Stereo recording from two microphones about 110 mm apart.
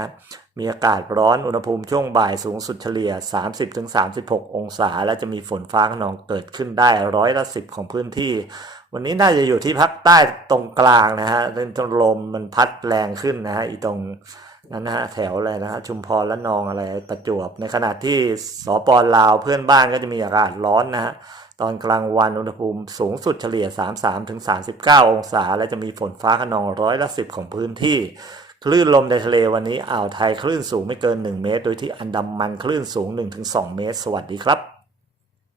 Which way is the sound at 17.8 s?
40° right (ahead or behind).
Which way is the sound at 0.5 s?
35° right (ahead or behind).